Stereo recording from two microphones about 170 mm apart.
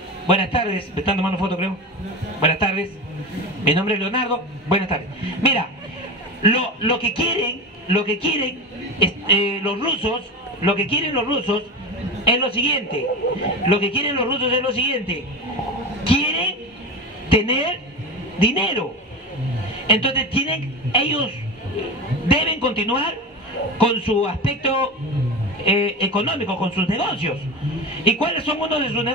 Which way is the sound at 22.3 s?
35° left (ahead or behind).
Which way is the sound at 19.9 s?
35° left (ahead or behind).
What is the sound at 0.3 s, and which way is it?
A man's voice, 35° left (ahead or behind).